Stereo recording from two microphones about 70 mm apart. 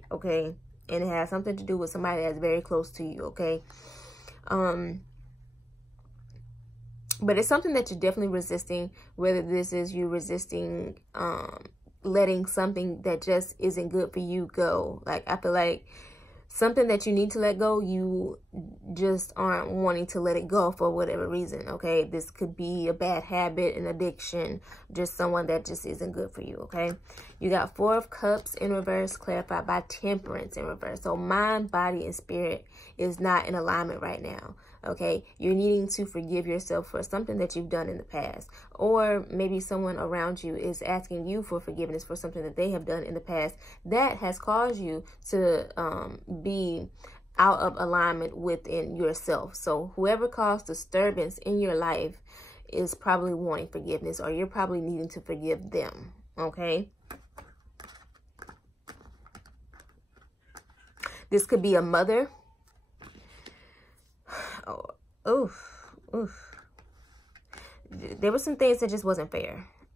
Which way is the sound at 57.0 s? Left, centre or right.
Right.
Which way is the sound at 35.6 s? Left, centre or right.
Left.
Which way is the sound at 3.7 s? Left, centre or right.
Left.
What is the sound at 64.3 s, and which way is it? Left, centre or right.
Gasp, left.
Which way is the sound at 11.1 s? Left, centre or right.
Left.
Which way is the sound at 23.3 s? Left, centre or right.
Left.